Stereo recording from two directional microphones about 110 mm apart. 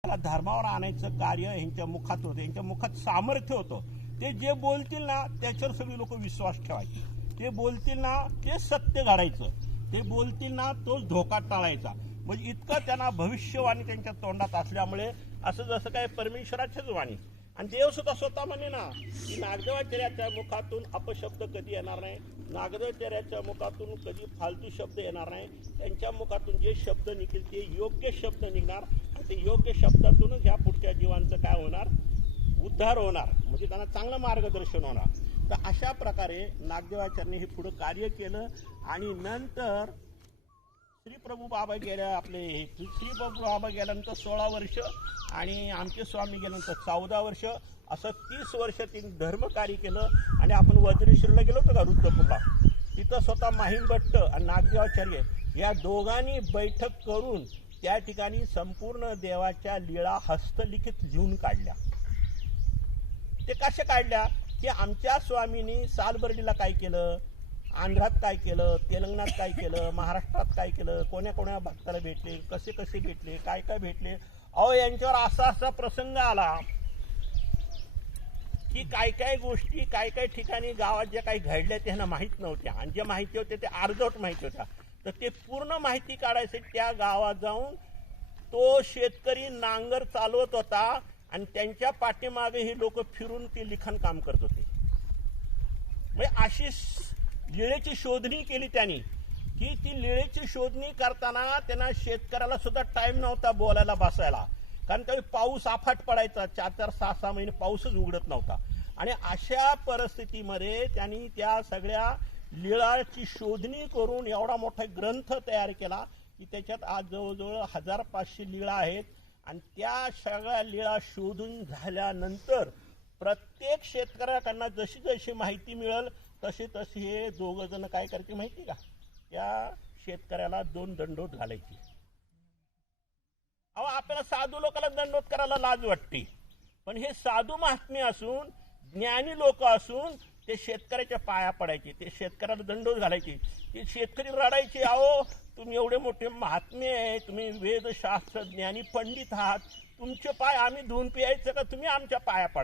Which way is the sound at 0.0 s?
30° left (ahead or behind).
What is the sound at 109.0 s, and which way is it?
A man's voice, 30° left (ahead or behind).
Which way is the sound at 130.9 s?
15° left (ahead or behind).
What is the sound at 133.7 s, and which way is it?
A man's voice, 15° left (ahead or behind).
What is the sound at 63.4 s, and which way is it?
A man's voice, 30° left (ahead or behind).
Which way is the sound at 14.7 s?
15° left (ahead or behind).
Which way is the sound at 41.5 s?
40° left (ahead or behind).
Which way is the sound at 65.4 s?
30° left (ahead or behind).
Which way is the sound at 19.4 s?
65° left (ahead or behind).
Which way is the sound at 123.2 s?
45° left (ahead or behind).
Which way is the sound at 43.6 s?
30° left (ahead or behind).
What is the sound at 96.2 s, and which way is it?
A man's voice, 25° left (ahead or behind).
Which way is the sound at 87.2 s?
25° left (ahead or behind).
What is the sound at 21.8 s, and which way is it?
A man's voice, 65° left (ahead or behind).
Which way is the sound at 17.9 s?
60° left (ahead or behind).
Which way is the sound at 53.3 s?
30° left (ahead or behind).